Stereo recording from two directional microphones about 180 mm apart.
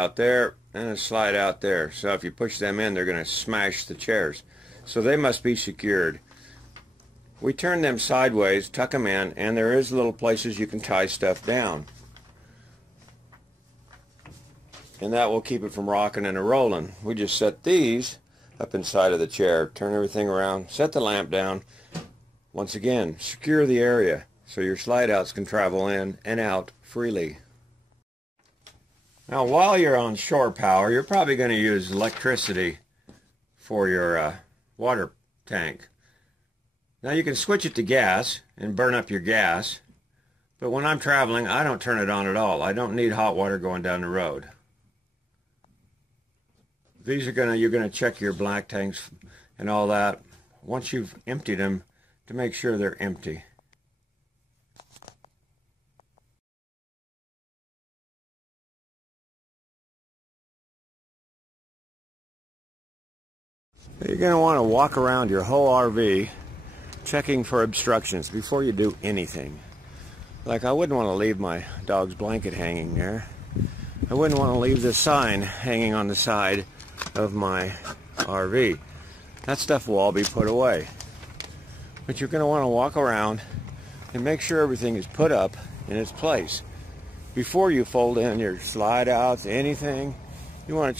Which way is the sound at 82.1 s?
5° right (ahead or behind).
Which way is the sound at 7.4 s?
5° right (ahead or behind).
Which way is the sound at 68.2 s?
20° right (ahead or behind).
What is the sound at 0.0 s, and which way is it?
Speech, 5° right (ahead or behind).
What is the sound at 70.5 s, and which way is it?
Speech, 5° right (ahead or behind).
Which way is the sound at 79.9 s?
15° right (ahead or behind).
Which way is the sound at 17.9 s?
25° right (ahead or behind).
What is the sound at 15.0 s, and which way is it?
Speech, 5° right (ahead or behind).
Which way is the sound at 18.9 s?
5° right (ahead or behind).